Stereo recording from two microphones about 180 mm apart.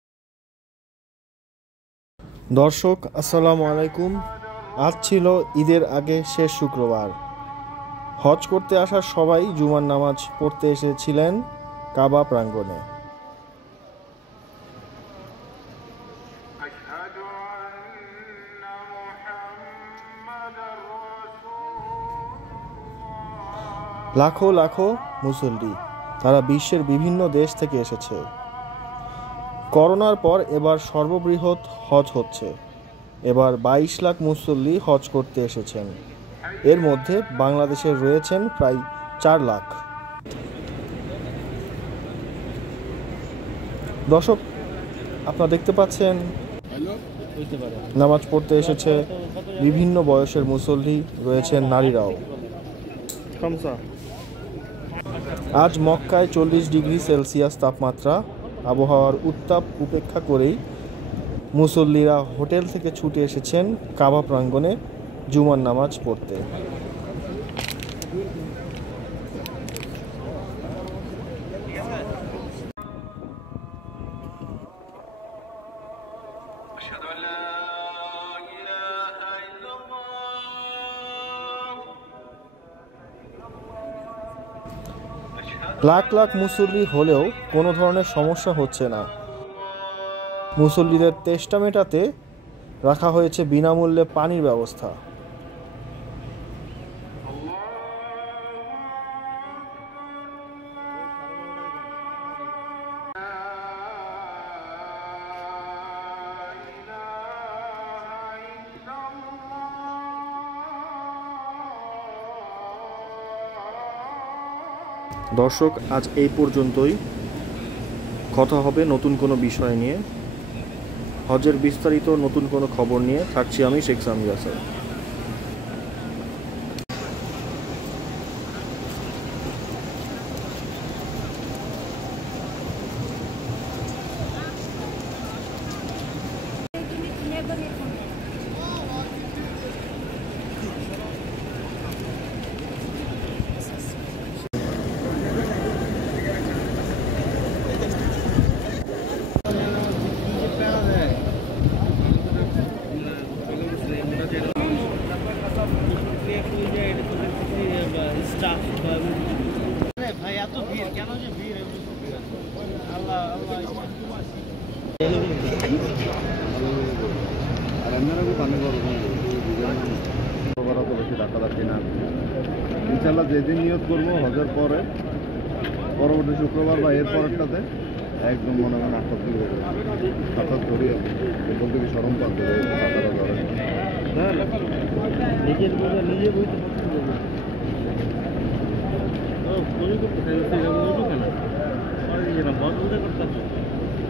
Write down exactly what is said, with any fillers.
দর্শক আসসালামু আলাইকুম। আজ ছিল ঈদের আগে শেষ শুক্রবার। হজ করতে আসা সবাই জুমার নামাজ পড়তে এসেছিলেন কাবা প্রাঙ্গণে। লাখো লাখো মুসল্লি, তারা বিশ্বের বিভিন্ন দেশ থেকে এসেছে। করোনার পর এবার সর্ববৃহৎ হজ হচ্ছে। এবার বাইশ লাখ মুসল্লি হজ করতে এসেছেন। এর মধ্যে বাংলাদেশের রয়েছেন প্রায় চার লাখ। দর্শক আপনারা দেখতে পাচ্ছেন নামাজ পড়তে এসেছে বিভিন্ন বয়সের মুসল্লি, রয়েছেন নারীরাও। আজ মক্কায় চল্লিশ ডিগ্রি সেলসিয়াস তাপমাত্রা। আবহাওয়ার উত্তাপ উপেক্ষা করেই মুসল্লিরা হোটেল থেকে ছুটে এসেছেন কাবা প্রাঙ্গণে জুমার নামাজ পড়তে। লাখ লাখ মুসল্লি হলেও কোনো ধরনের সমস্যা হচ্ছে না। মুসল্লিদের তেষ্টা মেটাতে রাখা হয়েছে বিনামূল্যে পানির ব্যবস্থা। দর্শক আজ এই পর্যন্তই। কথা হবে নতুন কোনো বিষয় নিয়ে। হজের বিস্তারিত নতুন কোনো খবর নিয়ে থাকছি আমি শেখ সামি হাসান। ইনশাল্লাহ যেদিন নিয়ত করবো হজের পরে পরবর্তী শুক্রবার বা এর পরেরটাতে একদম মনে হয় আটটা দিয়ে আটটা ধরিয়ে বলতে কি সরম পাচ্ছে নিজে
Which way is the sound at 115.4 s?
25° right (ahead or behind).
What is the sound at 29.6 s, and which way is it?
A man's voice, 30° right (ahead or behind).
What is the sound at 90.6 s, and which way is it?
Speech, 35° right (ahead or behind).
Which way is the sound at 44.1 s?
35° right (ahead or behind).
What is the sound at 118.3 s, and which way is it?
Speech, 20° right (ahead or behind).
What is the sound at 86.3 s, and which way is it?
Speech, 30° right (ahead or behind).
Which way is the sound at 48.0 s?
30° right (ahead or behind).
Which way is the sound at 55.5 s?
35° right (ahead or behind).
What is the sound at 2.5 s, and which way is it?
Speech, 35° right (ahead or behind).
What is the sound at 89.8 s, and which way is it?
Music, 35° left (ahead or behind).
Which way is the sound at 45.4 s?
35° right (ahead or behind).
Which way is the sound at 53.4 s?
5° left (ahead or behind).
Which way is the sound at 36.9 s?
35° right (ahead or behind).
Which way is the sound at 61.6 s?
35° right (ahead or behind).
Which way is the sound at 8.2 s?
35° right (ahead or behind).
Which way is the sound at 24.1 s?
35° right (ahead or behind).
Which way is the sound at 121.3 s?
20° right (ahead or behind).